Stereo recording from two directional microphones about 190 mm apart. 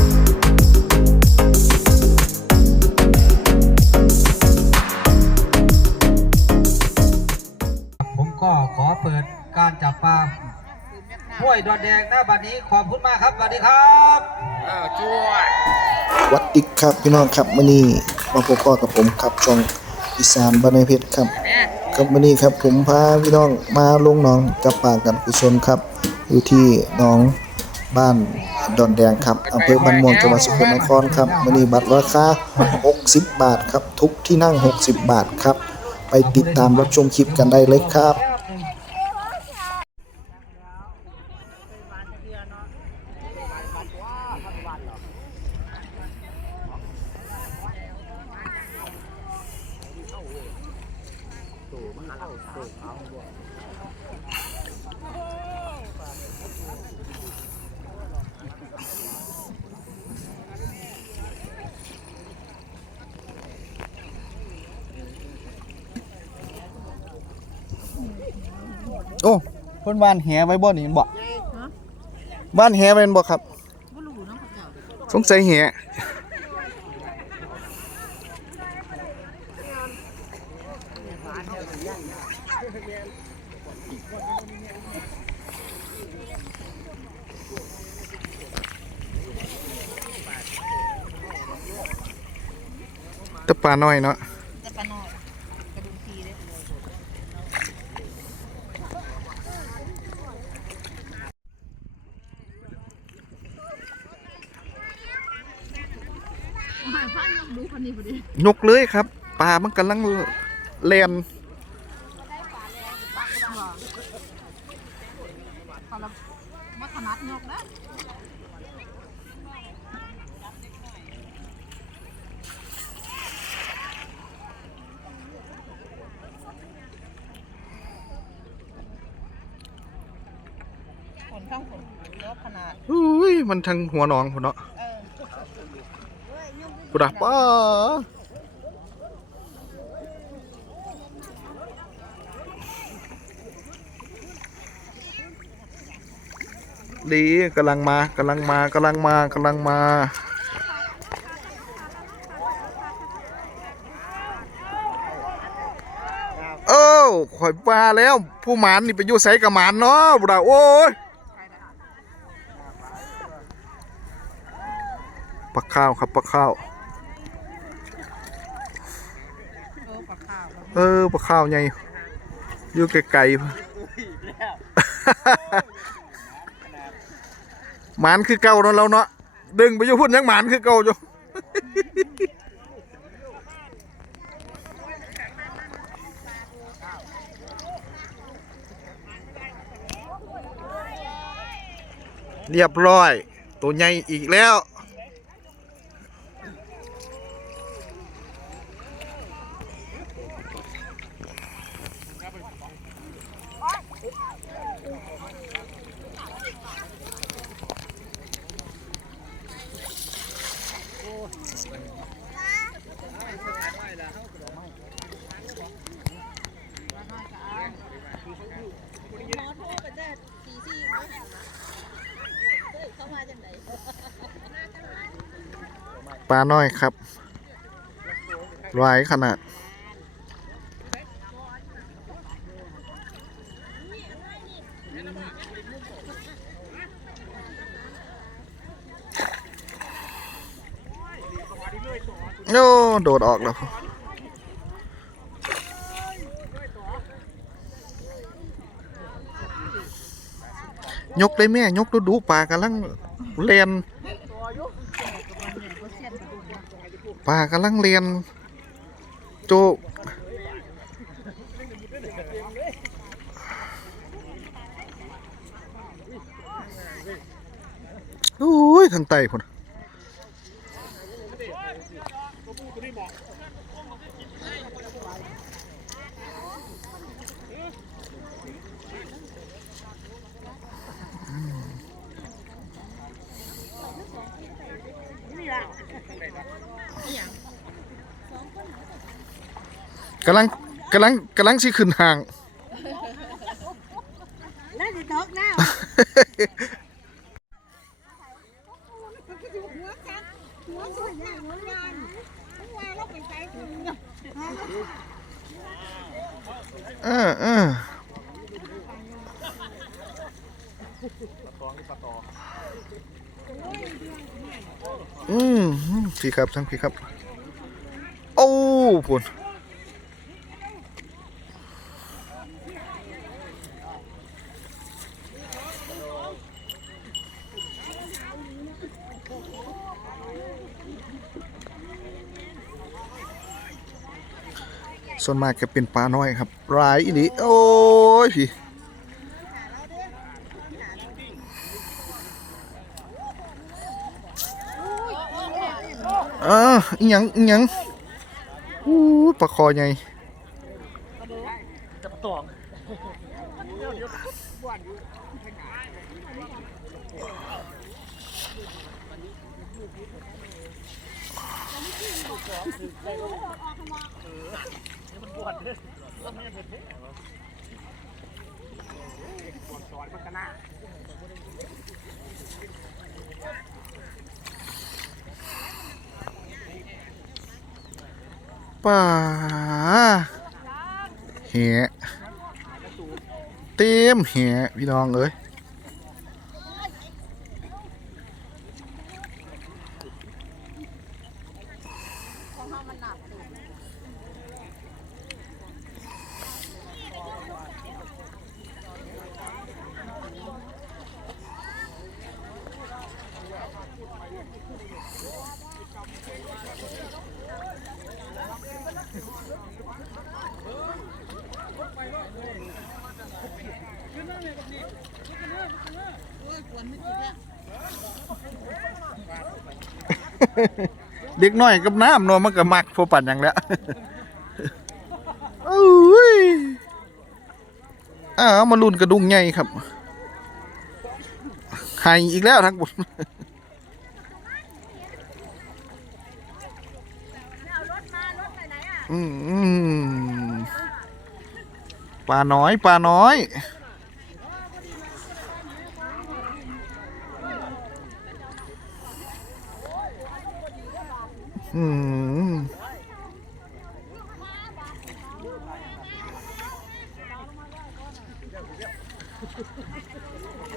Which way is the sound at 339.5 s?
70° right (ahead or behind).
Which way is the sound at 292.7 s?
35° right (ahead or behind).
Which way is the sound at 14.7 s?
50° right (ahead or behind).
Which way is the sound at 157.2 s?
5° left (ahead or behind).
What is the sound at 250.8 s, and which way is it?
Speech, centre (ahead or behind).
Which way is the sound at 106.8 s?
10° right (ahead or behind).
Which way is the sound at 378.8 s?
10° left (ahead or behind).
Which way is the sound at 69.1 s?
25° left (ahead or behind).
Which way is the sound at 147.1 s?
Centre (ahead or behind).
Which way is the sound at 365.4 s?
20° right (ahead or behind).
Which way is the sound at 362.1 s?
55° right (ahead or behind).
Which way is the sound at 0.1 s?
Centre (ahead or behind).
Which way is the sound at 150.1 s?
25° right (ahead or behind).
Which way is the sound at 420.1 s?
15° left (ahead or behind).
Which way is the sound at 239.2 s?
65° right (ahead or behind).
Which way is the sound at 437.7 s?
30° left (ahead or behind).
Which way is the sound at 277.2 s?
65° right (ahead or behind).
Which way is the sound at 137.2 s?
20° left (ahead or behind).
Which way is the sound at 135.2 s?
25° left (ahead or behind).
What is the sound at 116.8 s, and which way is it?
Speech, 20° right (ahead or behind).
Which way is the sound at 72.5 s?
15° left (ahead or behind).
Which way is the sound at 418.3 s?
30° left (ahead or behind).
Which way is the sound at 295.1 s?
10° left (ahead or behind).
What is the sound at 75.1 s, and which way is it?
Speech, 15° left (ahead or behind).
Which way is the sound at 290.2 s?
10° left (ahead or behind).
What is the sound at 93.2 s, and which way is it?
Speech, 5° right (ahead or behind).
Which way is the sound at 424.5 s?
5° right (ahead or behind).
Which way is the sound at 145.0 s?
15° left (ahead or behind).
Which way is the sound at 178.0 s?
10° left (ahead or behind).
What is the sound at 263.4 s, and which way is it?
Sniff, 5° left (ahead or behind).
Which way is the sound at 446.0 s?
40° left (ahead or behind).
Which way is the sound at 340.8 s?
65° right (ahead or behind).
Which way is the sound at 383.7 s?
10° left (ahead or behind).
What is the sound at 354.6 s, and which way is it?
Speech, 25° left (ahead or behind).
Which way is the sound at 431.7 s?
5° left (ahead or behind).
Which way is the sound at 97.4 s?
65° right (ahead or behind).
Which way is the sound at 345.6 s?
45° right (ahead or behind).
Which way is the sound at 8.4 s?
25° left (ahead or behind).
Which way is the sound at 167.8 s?
70° right (ahead or behind).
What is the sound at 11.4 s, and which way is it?
Speech, 30° left (ahead or behind).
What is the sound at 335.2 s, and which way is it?
Speech, 15° left (ahead or behind).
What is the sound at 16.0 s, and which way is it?
A man's voice, centre (ahead or behind).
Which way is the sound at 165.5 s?
10° left (ahead or behind).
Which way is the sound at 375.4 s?
Centre (ahead or behind).